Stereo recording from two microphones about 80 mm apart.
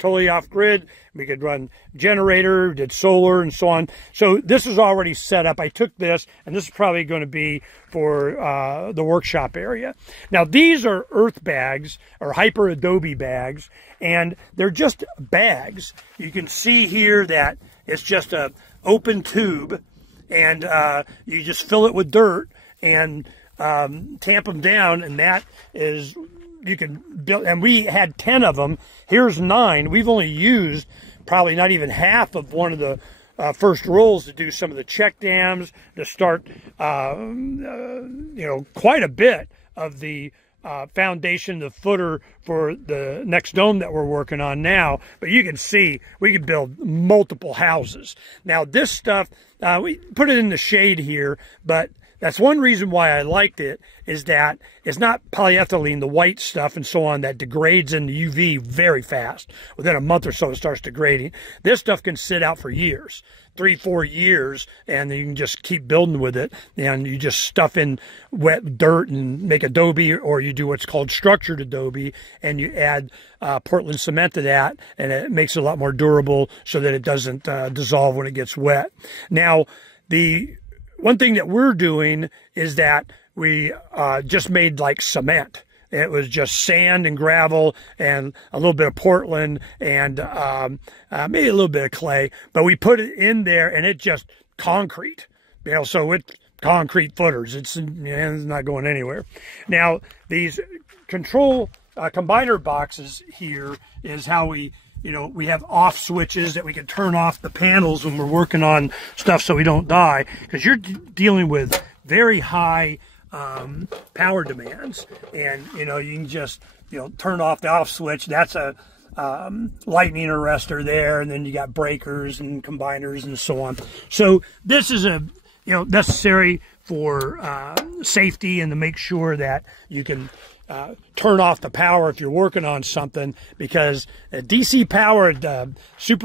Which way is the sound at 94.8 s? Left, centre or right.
Right.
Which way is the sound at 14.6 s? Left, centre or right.
Right.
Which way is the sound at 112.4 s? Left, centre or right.
Right.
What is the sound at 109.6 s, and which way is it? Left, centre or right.
Speech, centre.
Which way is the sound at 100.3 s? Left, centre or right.
Right.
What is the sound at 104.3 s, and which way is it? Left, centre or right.
Speech, right.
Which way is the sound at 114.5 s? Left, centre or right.
Right.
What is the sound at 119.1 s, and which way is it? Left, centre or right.
Speech, centre.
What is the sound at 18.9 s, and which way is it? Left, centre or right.
Speech, right.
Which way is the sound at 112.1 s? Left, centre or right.
Right.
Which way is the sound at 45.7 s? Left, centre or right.
Right.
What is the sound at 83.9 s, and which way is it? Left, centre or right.
Speech, right.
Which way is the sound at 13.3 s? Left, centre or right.
Centre.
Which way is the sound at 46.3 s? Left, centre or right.
Right.